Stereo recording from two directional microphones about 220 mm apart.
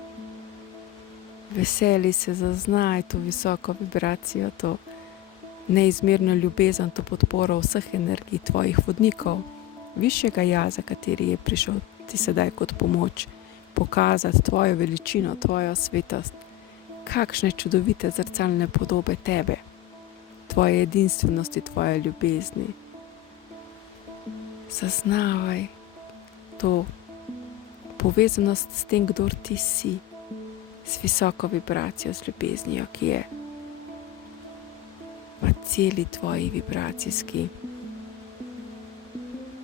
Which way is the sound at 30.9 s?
45° left (ahead or behind).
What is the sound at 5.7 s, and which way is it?
Speech, 45° left (ahead or behind).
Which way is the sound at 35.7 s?
45° left (ahead or behind).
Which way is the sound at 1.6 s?
45° left (ahead or behind).